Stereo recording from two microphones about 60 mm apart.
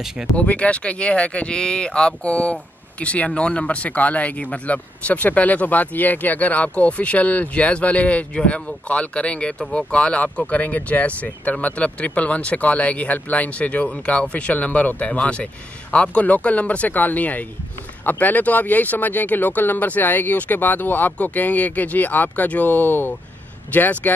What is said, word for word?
ओबी cash का ये है कि जी आपको किसी अननोन नंबर से कॉल आएगी। मतलब सबसे पहले तो बात यह है कि अगर आपको ऑफिशियल जैज़ वाले जो है वो कॉल करेंगे तो वो कॉल आपको करेंगे जैज़ से, तो मतलब ट्रिपल वन से कॉल आएगी, हेल्पलाइन से जो उनका ऑफिशियल नंबर होता है वहाँ से। आपको लोकल नंबर से कॉल नहीं आएगी। अब पहले तो आप यही समझें कि लोकल नंबर से आएगी, उसके बाद वो आपको कहेंगे कि जी आपका जो जैज़ कैश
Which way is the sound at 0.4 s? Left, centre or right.
Left.